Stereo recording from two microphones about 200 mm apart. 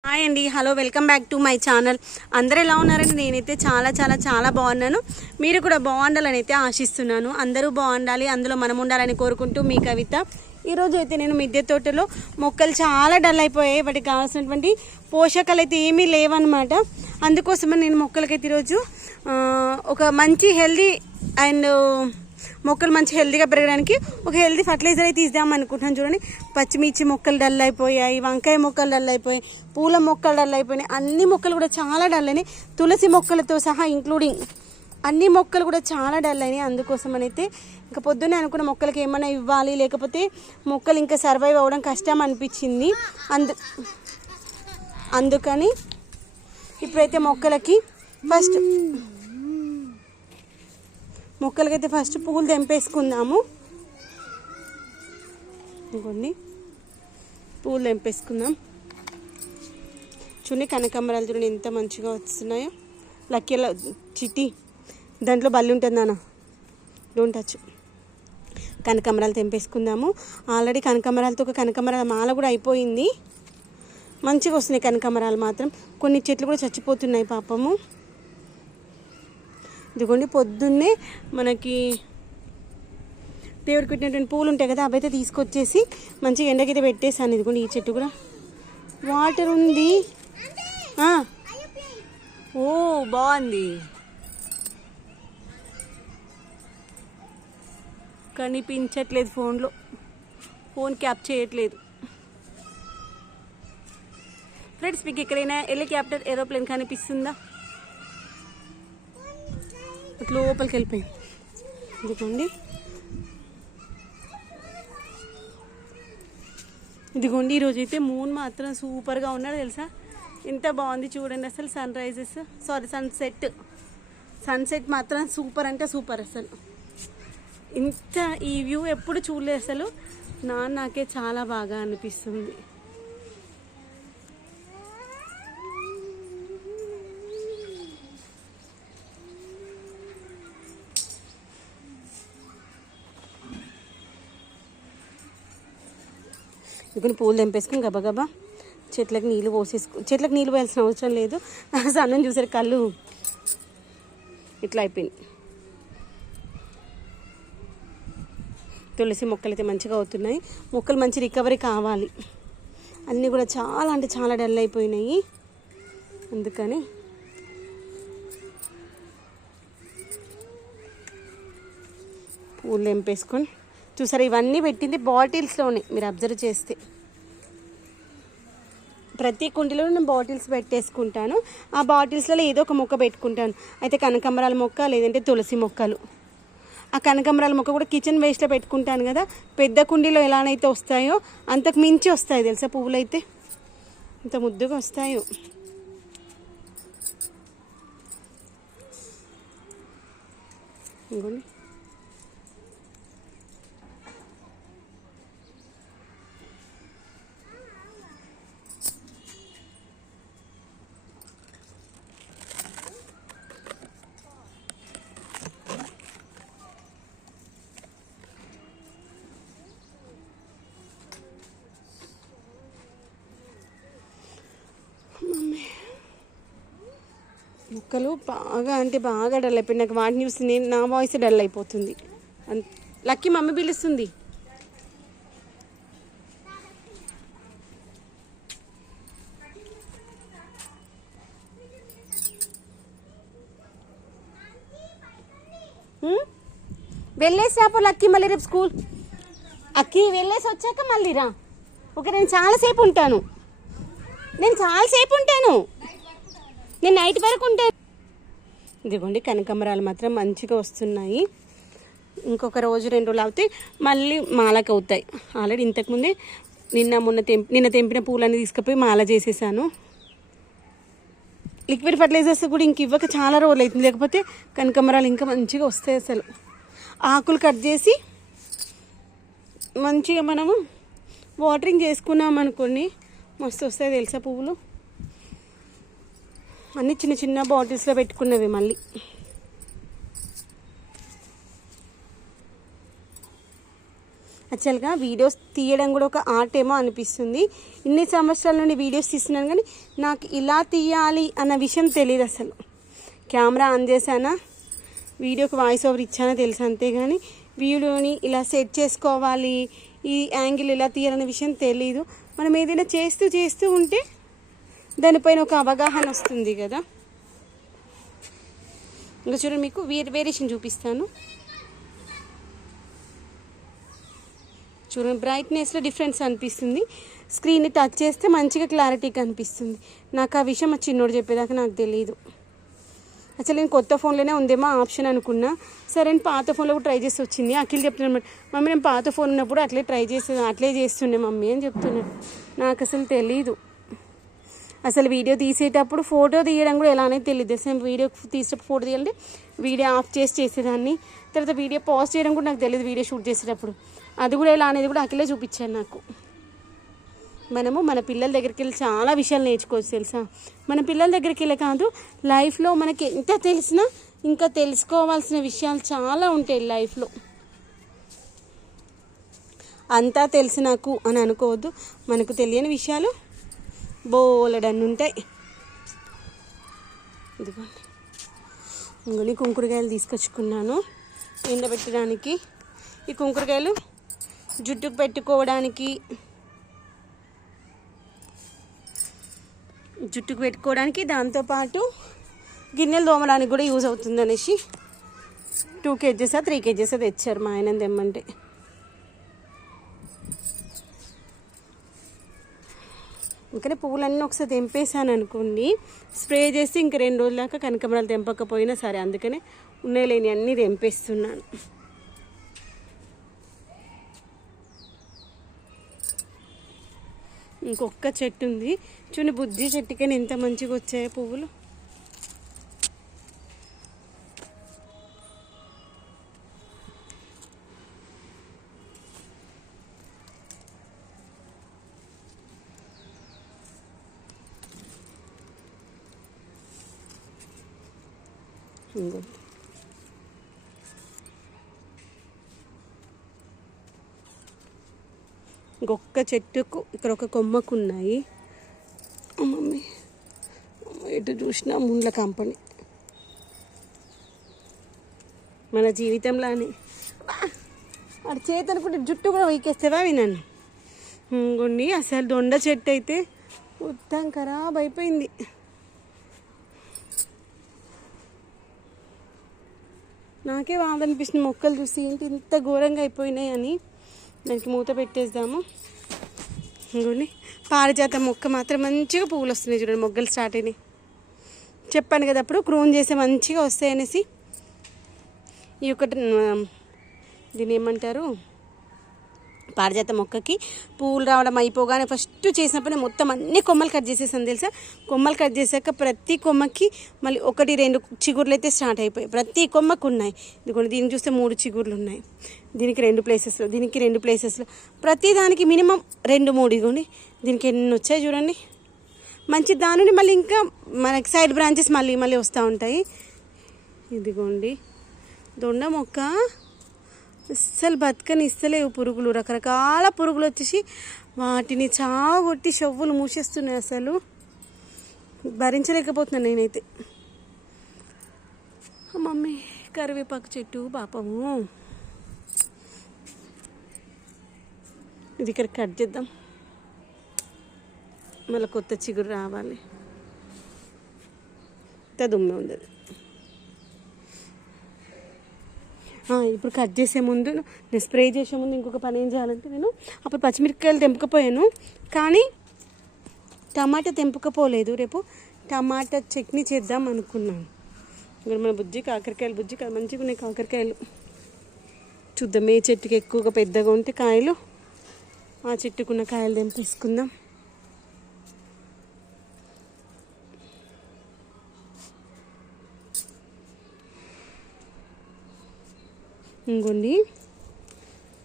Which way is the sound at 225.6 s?
40° right (ahead or behind).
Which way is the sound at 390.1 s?
Centre (ahead or behind).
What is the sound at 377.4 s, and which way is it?
A woman's voice, centre (ahead or behind).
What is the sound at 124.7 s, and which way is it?
A woman's voice, 15° right (ahead or behind).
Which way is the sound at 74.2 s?
5° left (ahead or behind).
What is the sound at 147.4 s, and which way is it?
Speech, centre (ahead or behind).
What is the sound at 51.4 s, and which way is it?
Speech, 5° right (ahead or behind).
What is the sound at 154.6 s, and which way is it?
Speech, centre (ahead or behind).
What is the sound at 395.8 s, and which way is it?
A woman's voice, centre (ahead or behind).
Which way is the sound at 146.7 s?
15° right (ahead or behind).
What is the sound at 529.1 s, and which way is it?
A woman's voice, 10° left (ahead or behind).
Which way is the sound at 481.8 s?
5° left (ahead or behind).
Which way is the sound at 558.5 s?
Centre (ahead or behind).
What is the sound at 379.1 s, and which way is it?
A woman's voice, 15° right (ahead or behind).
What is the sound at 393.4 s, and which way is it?
A woman's voice, 5° left (ahead or behind).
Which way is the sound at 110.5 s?
20° right (ahead or behind).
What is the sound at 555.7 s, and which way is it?
Speech, 10° right (ahead or behind).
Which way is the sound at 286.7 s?
5° right (ahead or behind).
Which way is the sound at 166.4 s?
5° right (ahead or behind).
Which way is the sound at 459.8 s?
5° right (ahead or behind).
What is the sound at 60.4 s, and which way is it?
A woman's voice, centre (ahead or behind).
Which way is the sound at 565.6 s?
10° left (ahead or behind).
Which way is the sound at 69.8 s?
5° right (ahead or behind).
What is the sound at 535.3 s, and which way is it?
A woman's voice, centre (ahead or behind).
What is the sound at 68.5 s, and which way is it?
A woman's voice, centre (ahead or behind).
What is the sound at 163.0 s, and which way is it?
A woman's voice, centre (ahead or behind).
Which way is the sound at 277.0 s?
10° right (ahead or behind).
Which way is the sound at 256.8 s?
Centre (ahead or behind).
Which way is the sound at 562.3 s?
25° left (ahead or behind).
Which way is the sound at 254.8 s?
Centre (ahead or behind).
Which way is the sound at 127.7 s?
5° right (ahead or behind).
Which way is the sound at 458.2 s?
15° right (ahead or behind).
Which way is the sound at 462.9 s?
5° right (ahead or behind).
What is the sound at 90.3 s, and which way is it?
Children playing, 40° right (ahead or behind).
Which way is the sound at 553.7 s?
Centre (ahead or behind).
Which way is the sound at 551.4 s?
10° left (ahead or behind).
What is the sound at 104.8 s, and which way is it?
A woman's voice, 5° right (ahead or behind).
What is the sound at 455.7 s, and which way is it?
Speech, 10° left (ahead or behind).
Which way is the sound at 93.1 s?
Centre (ahead or behind).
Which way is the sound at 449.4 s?
10° left (ahead or behind).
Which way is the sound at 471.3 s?
5° right (ahead or behind).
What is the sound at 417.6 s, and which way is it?
A woman's voice, 5° right (ahead or behind).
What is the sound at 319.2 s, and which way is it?
A woman's voice, centre (ahead or behind).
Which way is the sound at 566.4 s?
20° right (ahead or behind).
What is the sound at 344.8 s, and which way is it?
Speech, 10° right (ahead or behind).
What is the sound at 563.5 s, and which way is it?
Speech, 10° left (ahead or behind).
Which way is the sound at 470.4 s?
15° left (ahead or behind).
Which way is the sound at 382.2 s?
25° right (ahead or behind).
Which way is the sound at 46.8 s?
Centre (ahead or behind).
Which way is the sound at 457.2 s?
20° right (ahead or behind).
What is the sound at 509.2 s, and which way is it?
Speech, 5° left (ahead or behind).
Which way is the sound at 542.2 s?
Centre (ahead or behind).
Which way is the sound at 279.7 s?
15° right (ahead or behind).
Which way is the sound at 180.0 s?
15° left (ahead or behind).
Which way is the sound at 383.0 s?
Centre (ahead or behind).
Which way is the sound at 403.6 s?
10° left (ahead or behind).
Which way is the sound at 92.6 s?
10° right (ahead or behind).